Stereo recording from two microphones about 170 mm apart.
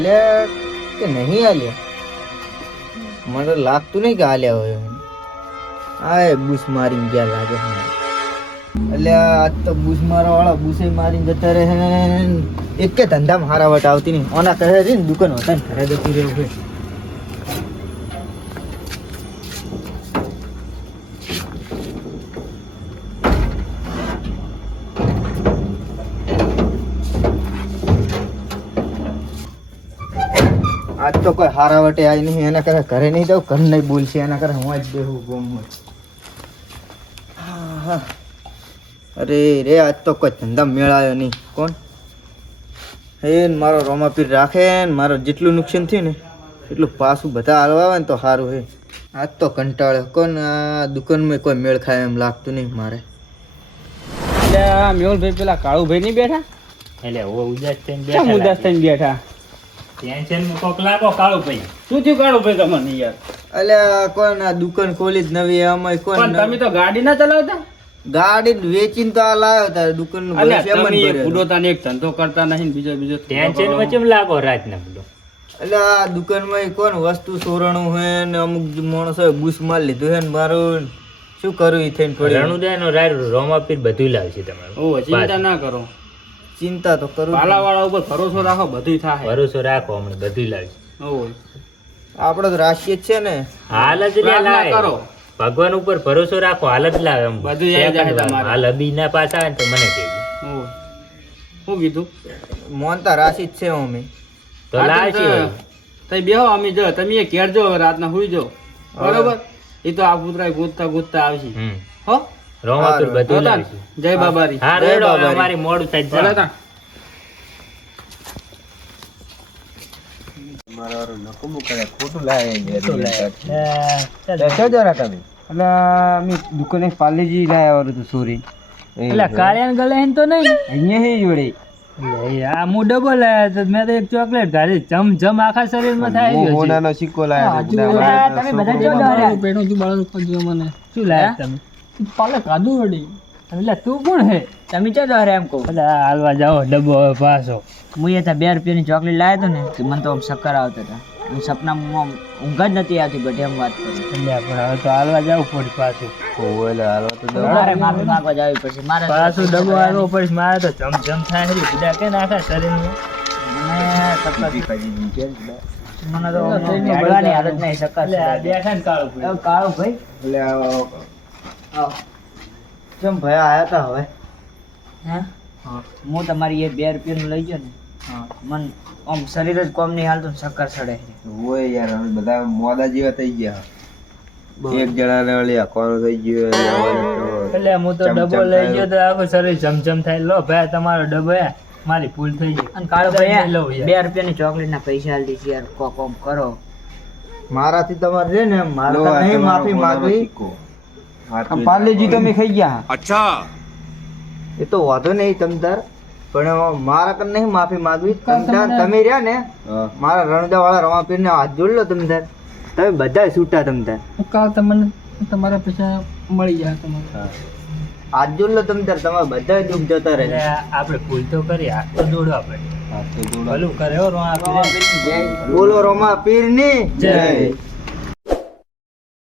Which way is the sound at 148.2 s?
30° left (ahead or behind).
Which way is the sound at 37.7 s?
30° right (ahead or behind).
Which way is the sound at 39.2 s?
Centre (ahead or behind).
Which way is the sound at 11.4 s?
Centre (ahead or behind).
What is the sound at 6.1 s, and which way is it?
Speech, centre (ahead or behind).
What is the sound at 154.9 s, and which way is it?
Speech, centre (ahead or behind).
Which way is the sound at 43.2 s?
35° right (ahead or behind).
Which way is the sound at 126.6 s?
40° left (ahead or behind).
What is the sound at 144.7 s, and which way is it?
Speech, 25° left (ahead or behind).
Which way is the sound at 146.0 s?
Centre (ahead or behind).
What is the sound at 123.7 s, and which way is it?
Speech, 55° left (ahead or behind).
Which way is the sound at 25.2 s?
15° right (ahead or behind).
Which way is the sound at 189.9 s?
15° right (ahead or behind).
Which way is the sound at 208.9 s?
5° left (ahead or behind).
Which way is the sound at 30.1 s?
Centre (ahead or behind).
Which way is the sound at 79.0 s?
35° right (ahead or behind).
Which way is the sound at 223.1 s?
5° left (ahead or behind).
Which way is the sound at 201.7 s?
15° left (ahead or behind).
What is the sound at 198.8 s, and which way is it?
A man's voice, 10° left (ahead or behind).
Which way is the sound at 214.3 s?
15° left (ahead or behind).